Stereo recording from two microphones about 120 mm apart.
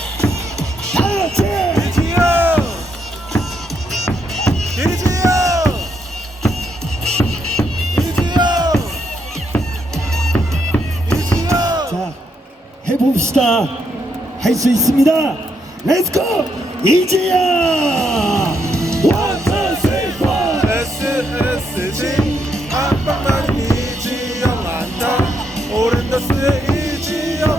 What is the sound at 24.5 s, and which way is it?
Music, 20° right (ahead or behind).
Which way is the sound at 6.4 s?
Centre (ahead or behind).